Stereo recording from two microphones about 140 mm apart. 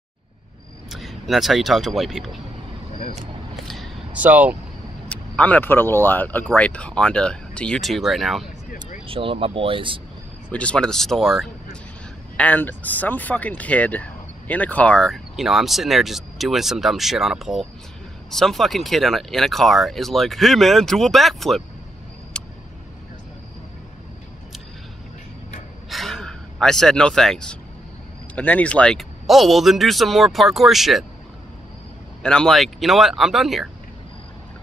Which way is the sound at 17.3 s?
Centre (ahead or behind).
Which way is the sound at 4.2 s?
10° right (ahead or behind).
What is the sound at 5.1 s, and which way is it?
Speech, 10° left (ahead or behind).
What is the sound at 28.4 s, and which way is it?
Speech, 10° left (ahead or behind).